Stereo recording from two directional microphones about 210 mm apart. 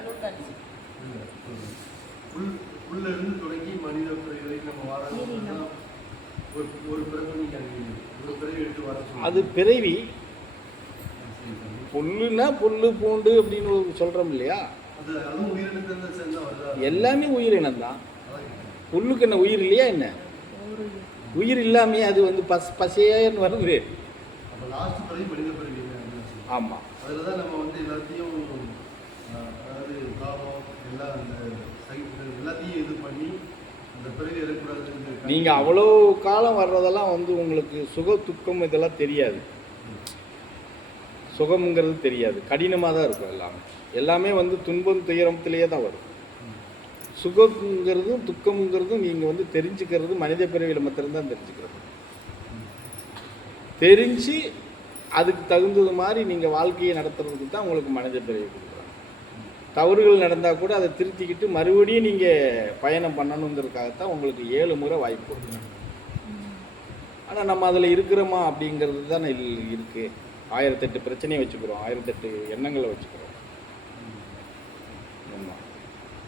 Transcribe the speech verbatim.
உள்ள இருந்து தொடங்கி மனித பிறகு வரைக்கும் நம்ம வர ஒரு பிறகு நீங்கள் ஒரு பிறகு எடுத்து வர அது பிறவி. புல்லுன்னா புல்லு பூண்டு அப்படின்னு சொல்கிறோம் இல்லையா, எல்லாமே உயிரினம் தான். புல்லுக்கு என்ன உயிர் இல்லையா? என்ன உயிர் இல்லாமையே அது வந்து பஸ் பசையன்னு வருது. ஆமாம், அதில் தான் நம்ம வந்து எல்லாத்தையும் அதாவது பாவம் எல்லாம் அந்த எல்லாத்தையும் இது பண்ணி அந்த பிறகு இருக்கக்கூடாது. நீங்கள் அவ்வளோ காலம் வர்றதெல்லாம் வந்து உங்களுக்கு சுக துக்கம் இதெல்லாம் தெரியாது, சுகம்ங்கிறது தெரியாது, கடினமாக தான் இருக்கும். எல்லாமே எல்லாமே வந்து துன்பம் துயரத்திலேயே தான் வரும். சுகங்கிறதும் துக்கம்ங்கிறதும் நீங்கள் வந்து தெரிஞ்சுக்கிறது மனித பிறவியில் மாத்திரம்தான் தெரிஞ்சுக்கிறது. தெரிஞ்சு அதுக்கு தகுந்தது மாதிரி நீங்கள் வாழ்க்கையை நடத்துறதுக்கு தான் உங்களுக்கு மனித பிறவி கொடுக்குறாங்க. தவறுகள் நடந்தால் கூட அதை திருத்திக்கிட்டு மறுபடியும் நீங்கள் பயணம் பண்ணணுங்கிறதுக்காகத்தான் உங்களுக்கு ஏழு முறை வாய்ப்பு கொடுக்குறாங்க. ஆனால் நம்ம அதில் இருக்கிறோமா அப்படிங்கிறது தான் இருக்குது. ஆயிரத்தெட்டு பிரச்சனையை வச்சுக்கிறோம், ஆயிரத்தெட்டு எண்ணங்களை வச்சுக்கிறோம்.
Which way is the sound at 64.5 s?
15° left (ahead or behind).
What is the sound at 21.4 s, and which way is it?
A man's voice, 15° left (ahead or behind).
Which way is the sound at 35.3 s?
15° left (ahead or behind).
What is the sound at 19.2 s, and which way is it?
A man's voice, 15° left (ahead or behind).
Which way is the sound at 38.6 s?
15° left (ahead or behind).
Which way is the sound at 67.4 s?
15° left (ahead or behind).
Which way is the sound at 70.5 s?
20° left (ahead or behind).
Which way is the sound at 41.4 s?
15° left (ahead or behind).